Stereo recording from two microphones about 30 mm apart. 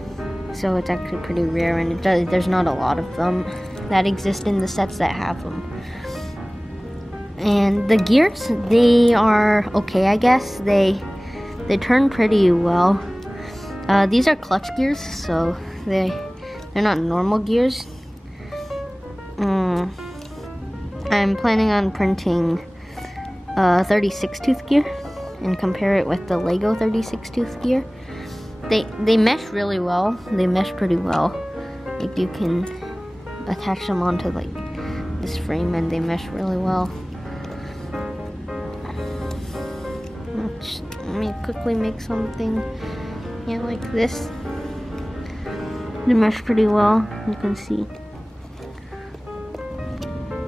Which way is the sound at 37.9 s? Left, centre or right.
Centre.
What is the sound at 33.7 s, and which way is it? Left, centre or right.
Speech, centre.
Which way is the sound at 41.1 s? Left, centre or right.
Centre.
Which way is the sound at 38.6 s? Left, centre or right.
Centre.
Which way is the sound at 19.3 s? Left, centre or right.
Centre.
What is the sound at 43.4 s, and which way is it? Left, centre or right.
Speech, centre.